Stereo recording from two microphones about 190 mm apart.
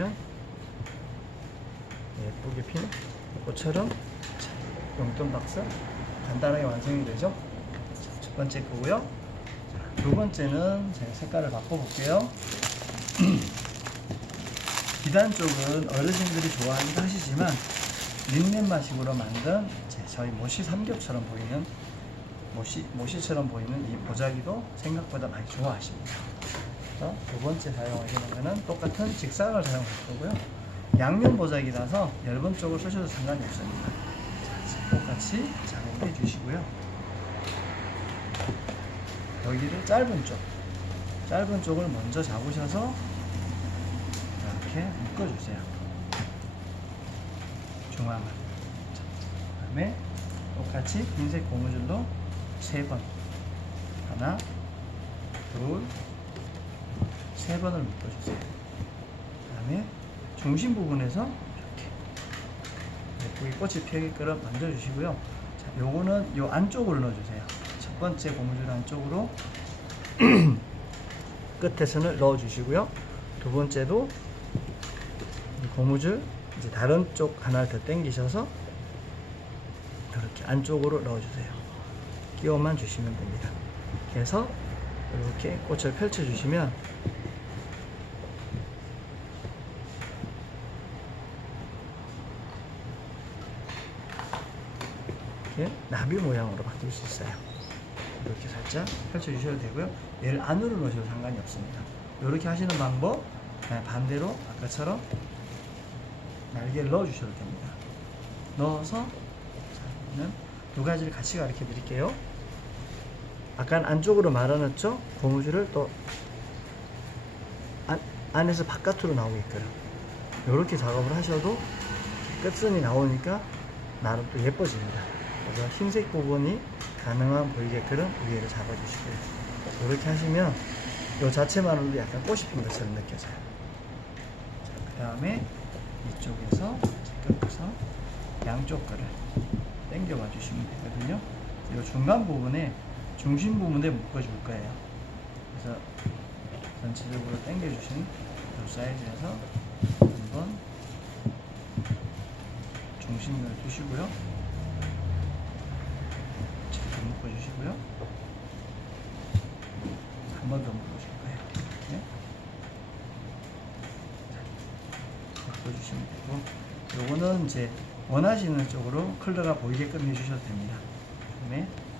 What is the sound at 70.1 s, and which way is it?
Speech, 10° left (ahead or behind).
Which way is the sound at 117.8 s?
15° left (ahead or behind).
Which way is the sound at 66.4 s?
10° left (ahead or behind).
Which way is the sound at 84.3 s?
5° left (ahead or behind).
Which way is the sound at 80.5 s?
5° left (ahead or behind).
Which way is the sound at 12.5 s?
Centre (ahead or behind).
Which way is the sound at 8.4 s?
5° left (ahead or behind).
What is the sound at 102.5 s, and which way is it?
Speech, 5° left (ahead or behind).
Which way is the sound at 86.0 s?
5° left (ahead or behind).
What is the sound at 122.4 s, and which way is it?
A man's voice, 15° left (ahead or behind).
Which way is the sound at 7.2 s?
5° left (ahead or behind).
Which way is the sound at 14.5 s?
Centre (ahead or behind).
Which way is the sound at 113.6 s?
5° left (ahead or behind).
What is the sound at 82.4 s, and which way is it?
Speech, 5° left (ahead or behind).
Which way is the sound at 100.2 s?
5° left (ahead or behind).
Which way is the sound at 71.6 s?
10° left (ahead or behind).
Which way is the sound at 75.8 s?
10° left (ahead or behind).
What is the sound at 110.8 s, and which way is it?
A man's voice, 5° left (ahead or behind).